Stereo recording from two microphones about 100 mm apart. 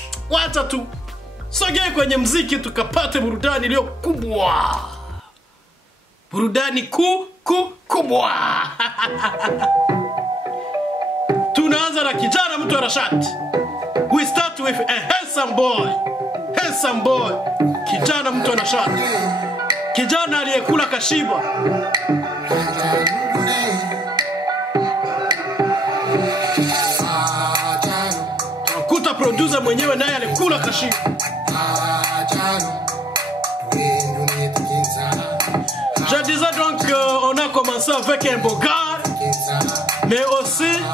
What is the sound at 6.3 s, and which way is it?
Speech, centre (ahead or behind).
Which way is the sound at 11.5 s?
5° left (ahead or behind).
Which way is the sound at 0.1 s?
Centre (ahead or behind).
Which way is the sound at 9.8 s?
35° right (ahead or behind).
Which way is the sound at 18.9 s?
45° right (ahead or behind).